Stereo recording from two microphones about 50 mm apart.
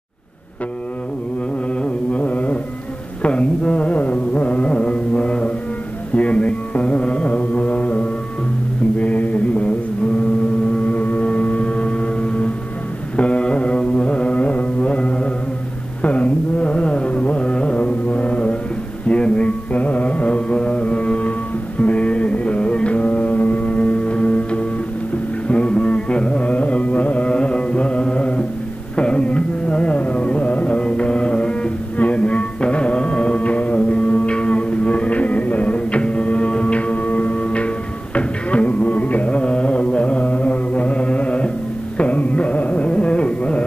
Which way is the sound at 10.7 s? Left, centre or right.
Left.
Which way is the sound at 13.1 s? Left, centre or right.
Left.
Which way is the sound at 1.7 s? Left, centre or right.
Left.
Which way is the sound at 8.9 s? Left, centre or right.
Left.